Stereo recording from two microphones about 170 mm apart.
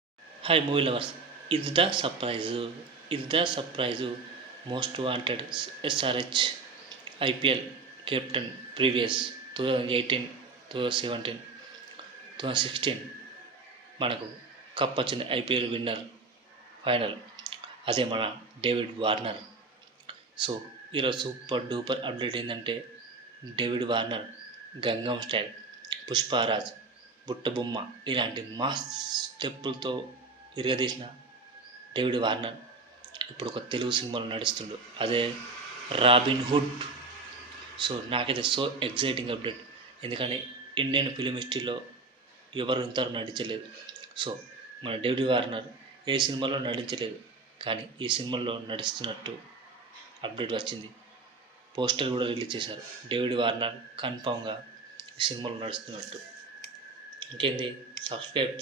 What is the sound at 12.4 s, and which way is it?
A man's voice, 30° right (ahead or behind).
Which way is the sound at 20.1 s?
30° right (ahead or behind).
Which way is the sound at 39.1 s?
30° right (ahead or behind).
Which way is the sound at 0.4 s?
30° right (ahead or behind).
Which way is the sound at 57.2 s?
30° right (ahead or behind).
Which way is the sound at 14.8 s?
30° right (ahead or behind).